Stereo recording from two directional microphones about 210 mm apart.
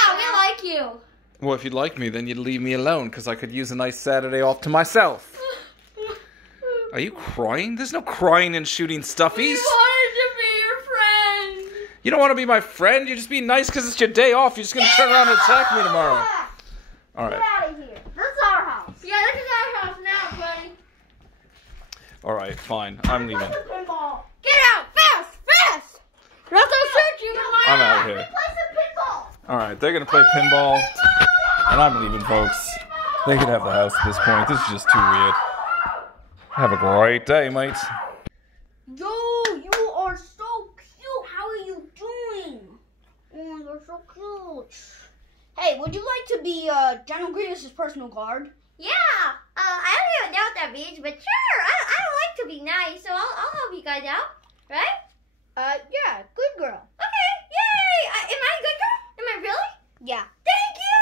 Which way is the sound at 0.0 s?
20° right (ahead or behind).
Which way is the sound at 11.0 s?
20° right (ahead or behind).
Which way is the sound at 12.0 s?
5° left (ahead or behind).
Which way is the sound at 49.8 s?
5° left (ahead or behind).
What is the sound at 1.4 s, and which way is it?
A man's voice, centre (ahead or behind).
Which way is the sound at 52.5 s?
5° right (ahead or behind).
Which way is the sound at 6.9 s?
5° right (ahead or behind).